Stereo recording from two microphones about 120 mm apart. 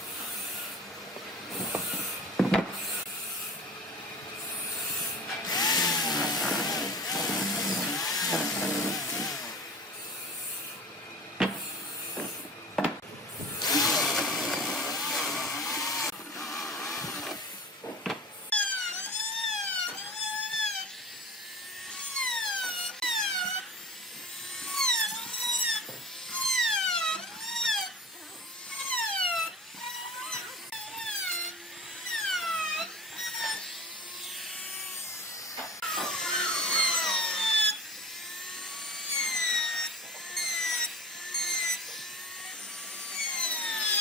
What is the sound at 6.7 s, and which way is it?
Vehicle, 30° left (ahead or behind).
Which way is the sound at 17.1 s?
5° left (ahead or behind).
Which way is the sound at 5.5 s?
35° left (ahead or behind).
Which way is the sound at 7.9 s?
30° left (ahead or behind).